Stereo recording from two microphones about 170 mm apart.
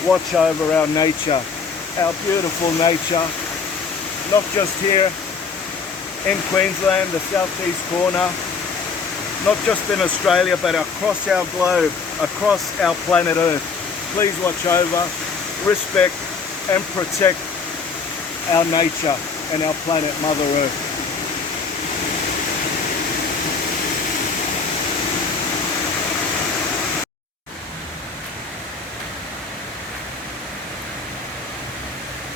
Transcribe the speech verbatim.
watch over our nature, our beautiful nature, not just here in Queensland, the southeast corner, not just in Australia, but across our globe, across our planet Earth. Please watch over, respect and protect our nature and our planet Mother Earth.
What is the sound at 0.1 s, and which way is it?
Speech, centre (ahead or behind).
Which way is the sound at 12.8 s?
10° left (ahead or behind).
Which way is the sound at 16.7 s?
15° left (ahead or behind).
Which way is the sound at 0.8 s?
25° left (ahead or behind).